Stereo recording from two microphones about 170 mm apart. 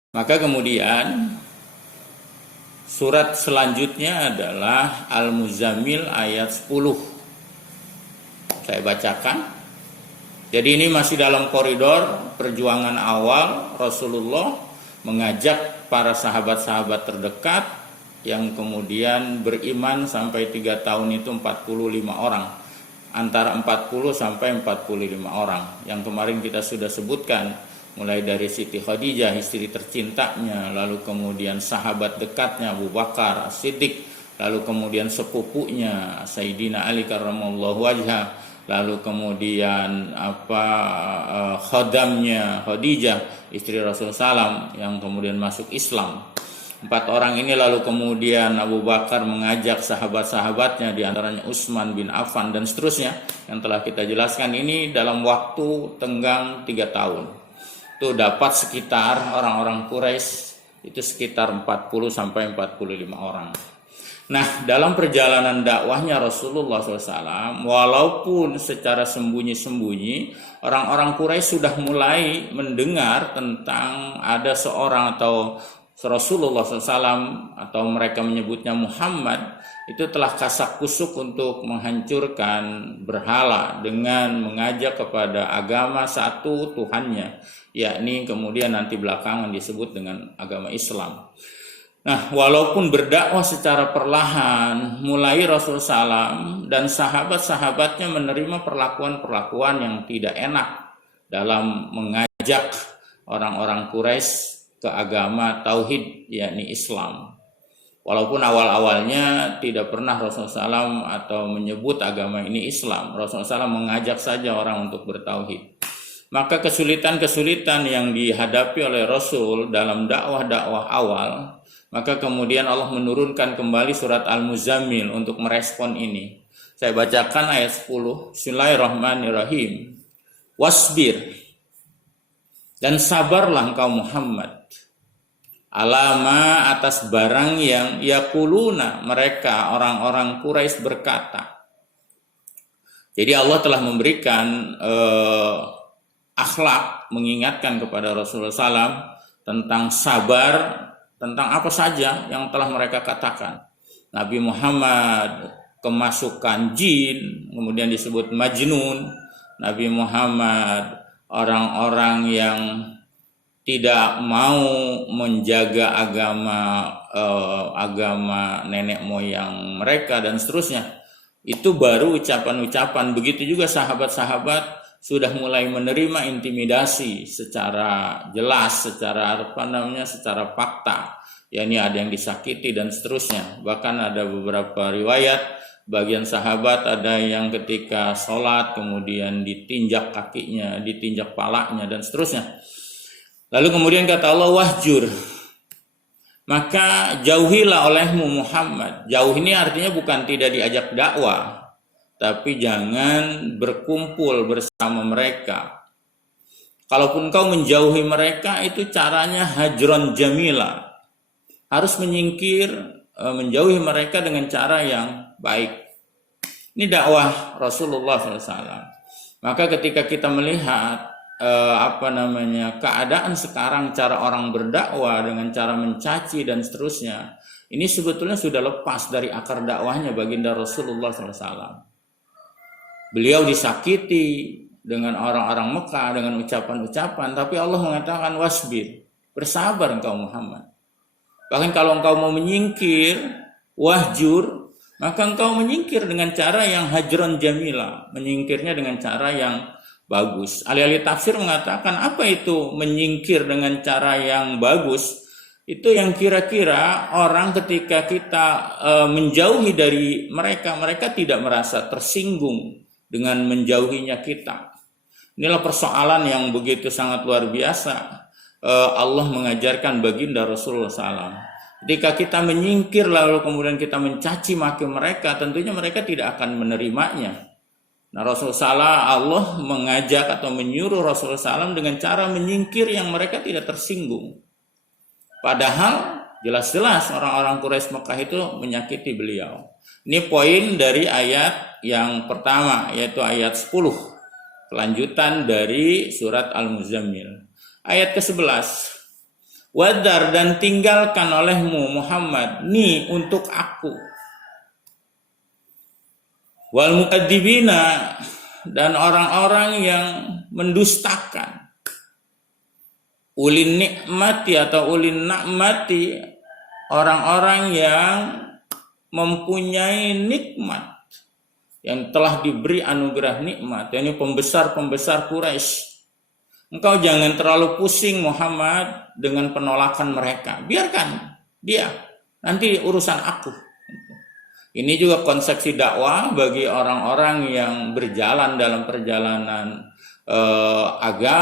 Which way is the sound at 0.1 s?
40° right (ahead or behind).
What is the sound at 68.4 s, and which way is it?
A man's voice, 45° right (ahead or behind).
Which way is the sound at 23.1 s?
45° right (ahead or behind).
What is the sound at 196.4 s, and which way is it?
A man's voice, 35° right (ahead or behind).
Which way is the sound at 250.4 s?
40° right (ahead or behind).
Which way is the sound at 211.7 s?
40° right (ahead or behind).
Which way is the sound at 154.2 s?
40° right (ahead or behind).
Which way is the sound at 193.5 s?
35° right (ahead or behind).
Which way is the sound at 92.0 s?
40° right (ahead or behind).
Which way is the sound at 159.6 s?
40° right (ahead or behind).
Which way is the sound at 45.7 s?
40° right (ahead or behind).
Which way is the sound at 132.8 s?
40° right (ahead or behind).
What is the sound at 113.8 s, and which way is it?
A man's voice, 45° right (ahead or behind).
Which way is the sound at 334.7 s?
40° right (ahead or behind).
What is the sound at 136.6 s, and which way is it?
Speech, 40° right (ahead or behind).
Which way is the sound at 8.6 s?
40° right (ahead or behind).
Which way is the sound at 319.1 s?
35° right (ahead or behind).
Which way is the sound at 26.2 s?
45° right (ahead or behind).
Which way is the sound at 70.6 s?
45° right (ahead or behind).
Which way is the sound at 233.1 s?
40° right (ahead or behind).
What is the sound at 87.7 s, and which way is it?
A man's voice, 40° right (ahead or behind).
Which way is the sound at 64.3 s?
45° right (ahead or behind).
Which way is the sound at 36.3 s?
45° right (ahead or behind).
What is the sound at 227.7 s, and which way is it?
Speech, 40° right (ahead or behind).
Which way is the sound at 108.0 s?
40° right (ahead or behind).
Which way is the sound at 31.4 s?
45° right (ahead or behind).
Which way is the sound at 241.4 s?
40° right (ahead or behind).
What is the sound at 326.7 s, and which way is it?
A man's voice, 40° right (ahead or behind).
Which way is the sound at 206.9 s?
40° right (ahead or behind).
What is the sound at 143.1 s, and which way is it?
Speech, 40° right (ahead or behind).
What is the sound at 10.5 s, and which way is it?
A man's voice, 45° right (ahead or behind).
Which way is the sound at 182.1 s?
40° right (ahead or behind).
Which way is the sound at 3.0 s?
40° right (ahead or behind).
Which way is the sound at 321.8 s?
40° right (ahead or behind).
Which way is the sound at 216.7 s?
40° right (ahead or behind).